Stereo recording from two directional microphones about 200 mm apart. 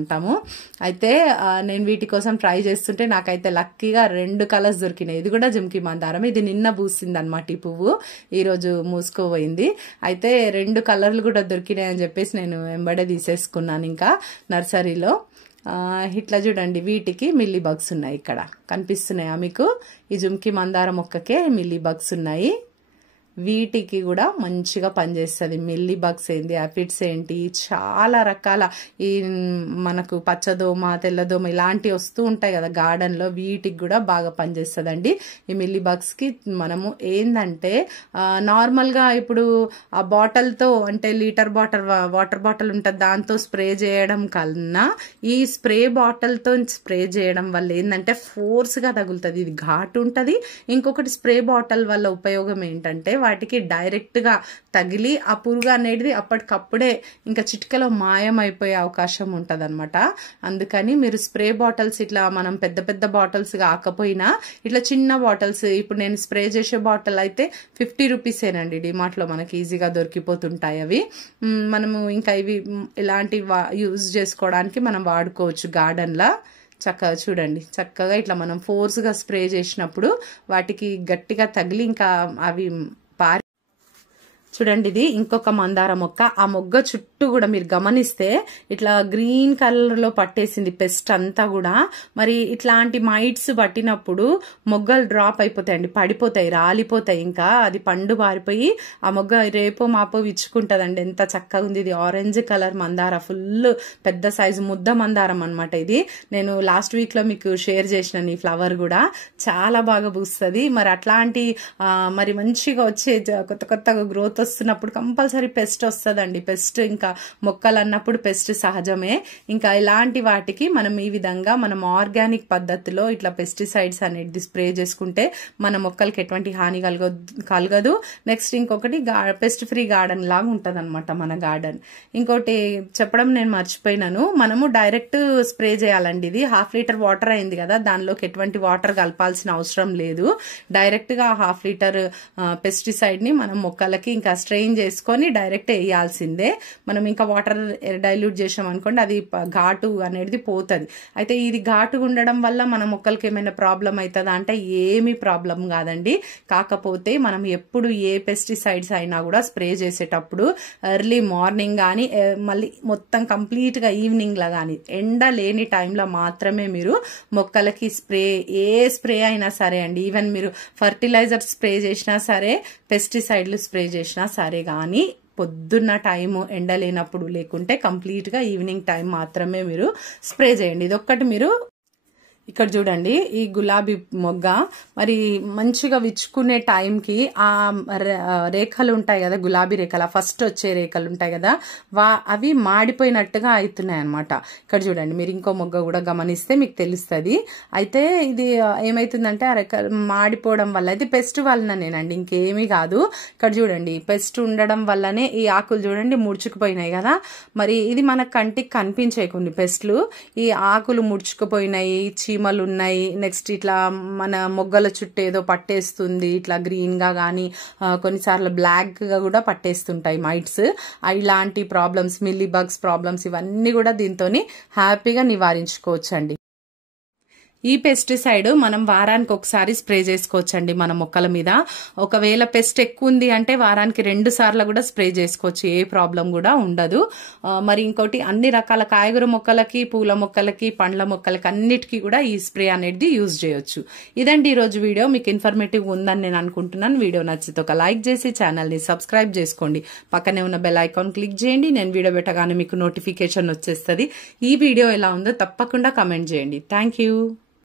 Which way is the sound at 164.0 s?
40° right (ahead or behind).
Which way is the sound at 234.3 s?
50° right (ahead or behind).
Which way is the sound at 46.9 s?
45° right (ahead or behind).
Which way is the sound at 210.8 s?
10° right (ahead or behind).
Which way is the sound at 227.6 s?
45° right (ahead or behind).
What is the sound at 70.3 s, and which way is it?
Speech, 45° right (ahead or behind).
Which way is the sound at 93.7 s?
30° right (ahead or behind).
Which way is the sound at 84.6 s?
30° right (ahead or behind).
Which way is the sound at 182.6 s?
30° right (ahead or behind).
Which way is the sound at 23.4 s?
40° right (ahead or behind).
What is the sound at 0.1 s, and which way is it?
A woman's voice, 40° right (ahead or behind).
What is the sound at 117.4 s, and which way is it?
Speech, 40° right (ahead or behind).